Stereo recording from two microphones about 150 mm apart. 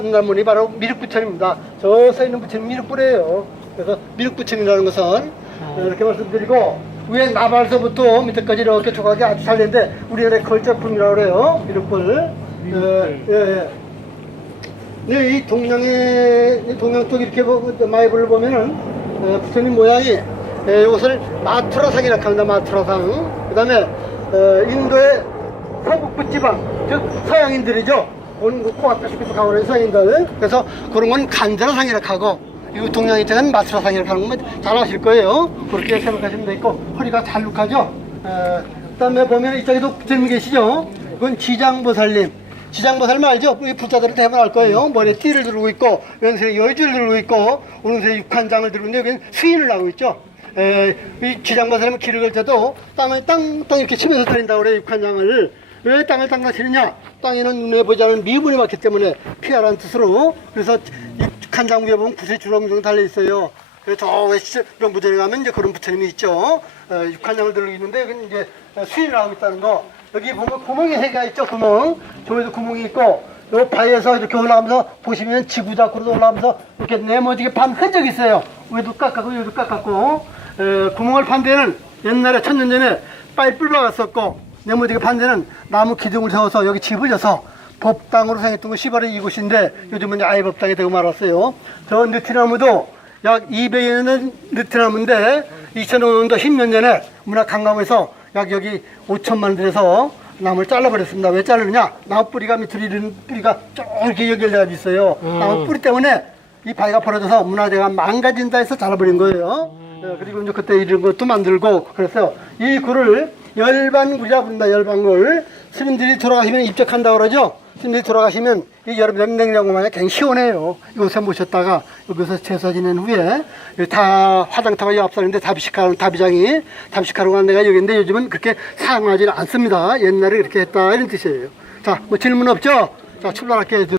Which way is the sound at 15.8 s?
35° left (ahead or behind).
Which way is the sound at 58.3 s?
40° left (ahead or behind).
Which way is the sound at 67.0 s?
60° left (ahead or behind).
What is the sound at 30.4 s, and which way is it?
Speech, centre (ahead or behind).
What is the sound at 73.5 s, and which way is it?
A man's voice, 25° left (ahead or behind).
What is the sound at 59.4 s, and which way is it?
Speech, 65° left (ahead or behind).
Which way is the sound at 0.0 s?
Centre (ahead or behind).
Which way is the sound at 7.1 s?
10° left (ahead or behind).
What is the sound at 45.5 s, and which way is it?
Speech, 85° left.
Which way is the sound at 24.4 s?
15° left (ahead or behind).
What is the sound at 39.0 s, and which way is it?
Speech, centre (ahead or behind).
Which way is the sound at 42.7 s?
45° left (ahead or behind).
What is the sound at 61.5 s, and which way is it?
Speech, 55° left (ahead or behind).